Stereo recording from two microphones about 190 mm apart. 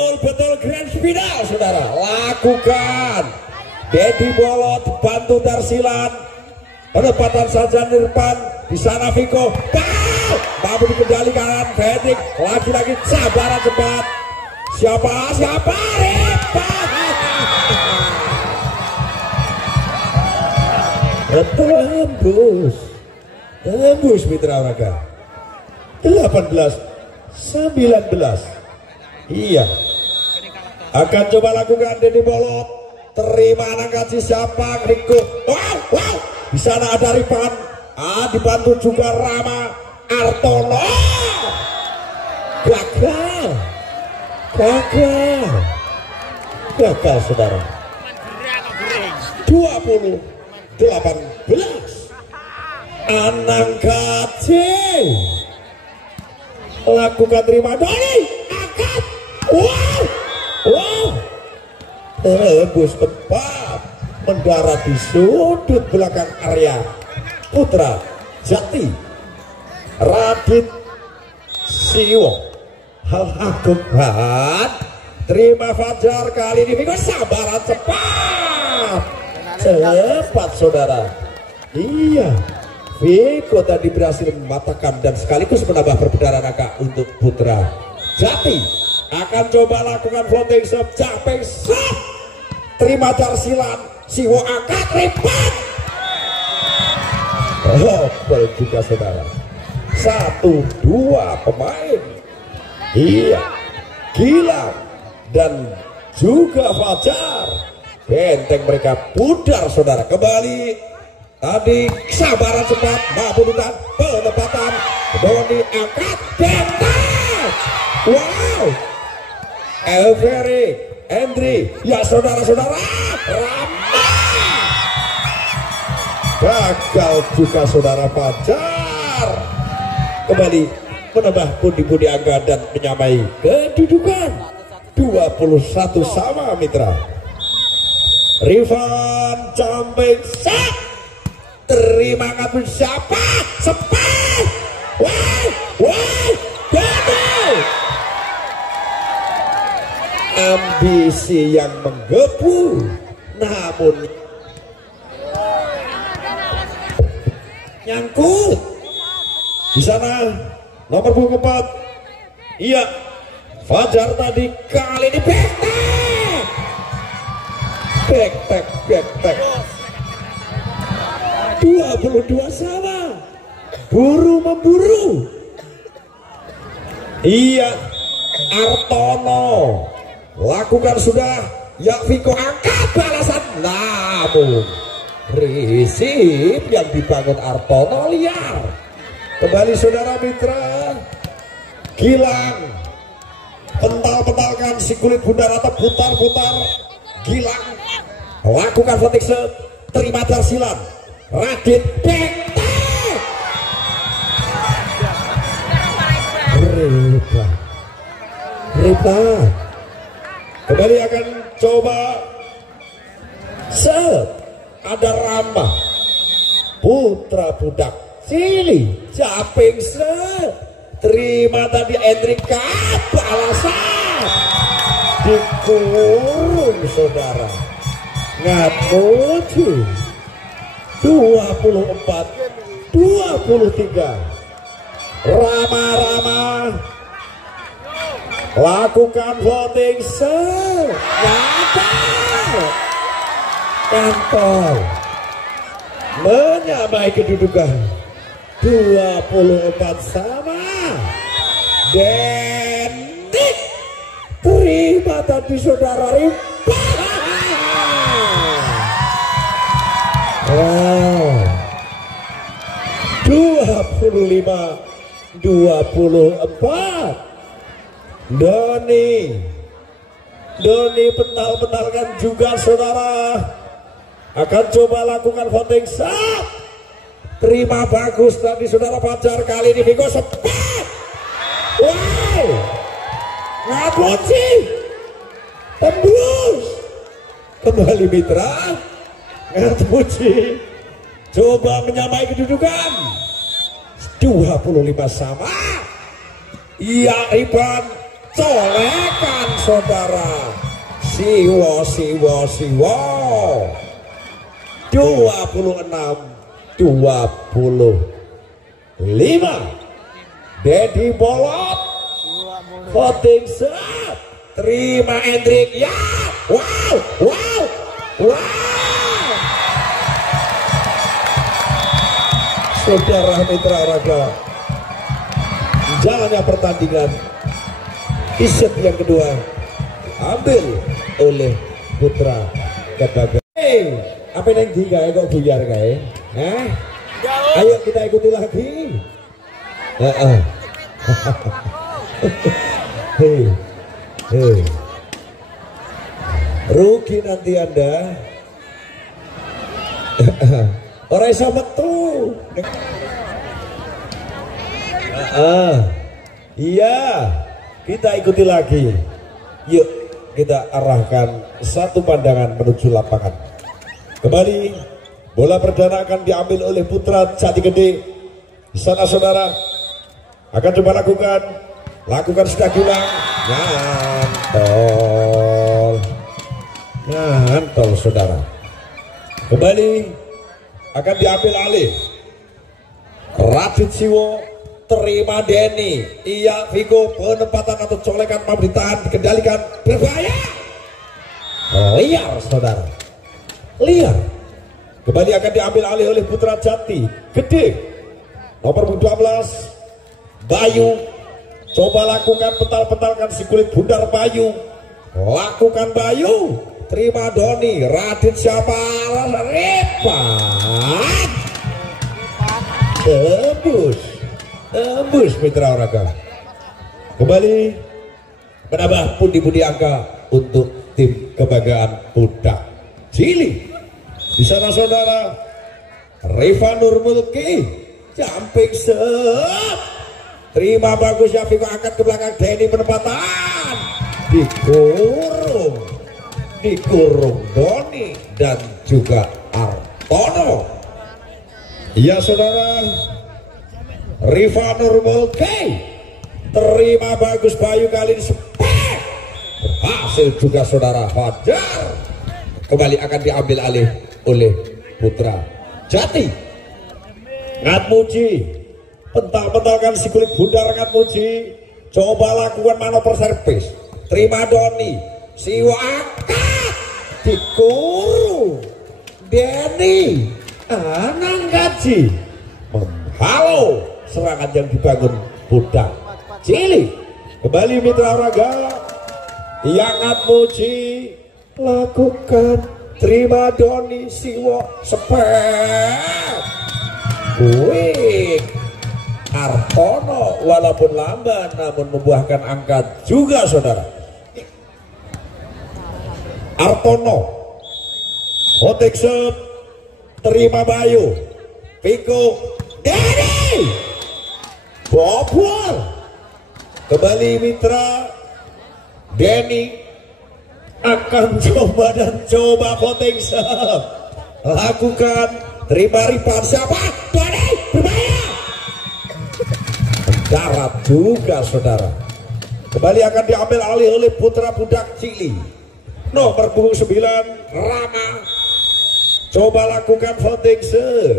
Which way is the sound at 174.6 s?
55° left (ahead or behind).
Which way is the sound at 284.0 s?
50° left (ahead or behind).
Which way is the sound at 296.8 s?
50° left (ahead or behind).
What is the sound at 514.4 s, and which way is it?
A man's voice, 50° left (ahead or behind).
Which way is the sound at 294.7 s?
60° left (ahead or behind).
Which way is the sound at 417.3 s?
Centre (ahead or behind).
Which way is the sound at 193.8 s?
40° left (ahead or behind).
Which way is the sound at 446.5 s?
50° left (ahead or behind).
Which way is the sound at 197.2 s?
45° left (ahead or behind).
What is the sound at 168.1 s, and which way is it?
Speech, 55° left (ahead or behind).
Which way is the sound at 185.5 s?
55° left (ahead or behind).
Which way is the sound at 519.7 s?
65° right (ahead or behind).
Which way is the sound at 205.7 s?
60° left (ahead or behind).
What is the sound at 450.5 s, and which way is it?
A man's voice, 55° left (ahead or behind).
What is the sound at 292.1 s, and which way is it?
A man's voice, 55° left (ahead or behind).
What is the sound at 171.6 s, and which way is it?
A man's voice, 60° left (ahead or behind).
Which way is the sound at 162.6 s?
50° left (ahead or behind).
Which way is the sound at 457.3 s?
55° left (ahead or behind).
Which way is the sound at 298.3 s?
55° left (ahead or behind).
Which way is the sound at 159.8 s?
60° left (ahead or behind).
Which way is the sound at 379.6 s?
55° left (ahead or behind).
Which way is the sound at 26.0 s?
45° left (ahead or behind).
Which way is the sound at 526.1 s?
60° left (ahead or behind).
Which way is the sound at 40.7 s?
Centre (ahead or behind).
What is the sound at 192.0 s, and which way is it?
Speech, 55° left (ahead or behind).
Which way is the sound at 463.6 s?
60° left (ahead or behind).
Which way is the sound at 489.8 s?
60° left (ahead or behind).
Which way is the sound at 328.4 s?
60° left (ahead or behind).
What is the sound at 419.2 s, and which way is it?
A man's voice, 55° left (ahead or behind).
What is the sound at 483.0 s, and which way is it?
Music, 55° left (ahead or behind).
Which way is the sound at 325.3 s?
55° left (ahead or behind).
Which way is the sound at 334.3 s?
25° left (ahead or behind).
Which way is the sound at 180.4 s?
60° left (ahead or behind).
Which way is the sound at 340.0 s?
60° left (ahead or behind).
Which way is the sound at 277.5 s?
60° left (ahead or behind).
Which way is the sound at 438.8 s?
60° left (ahead or behind).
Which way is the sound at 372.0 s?
50° left (ahead or behind).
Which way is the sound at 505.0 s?
50° left (ahead or behind).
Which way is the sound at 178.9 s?
50° left (ahead or behind).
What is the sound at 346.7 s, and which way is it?
A man's voice, 60° left (ahead or behind).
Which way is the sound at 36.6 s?
45° left (ahead or behind).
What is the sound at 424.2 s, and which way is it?
A man's voice, 55° left (ahead or behind).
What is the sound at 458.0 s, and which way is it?
Speech, 50° left (ahead or behind).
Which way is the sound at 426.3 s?
55° left (ahead or behind).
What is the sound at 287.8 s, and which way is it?
A man's voice, 55° left (ahead or behind).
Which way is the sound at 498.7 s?
50° left (ahead or behind).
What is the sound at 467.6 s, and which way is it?
Music, 60° left (ahead or behind).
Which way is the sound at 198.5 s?
60° left (ahead or behind).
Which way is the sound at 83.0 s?
55° left (ahead or behind).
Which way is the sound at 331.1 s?
65° left (ahead or behind).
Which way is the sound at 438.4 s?
55° left (ahead or behind).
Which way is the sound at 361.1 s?
40° left (ahead or behind).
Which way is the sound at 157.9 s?
60° left (ahead or behind).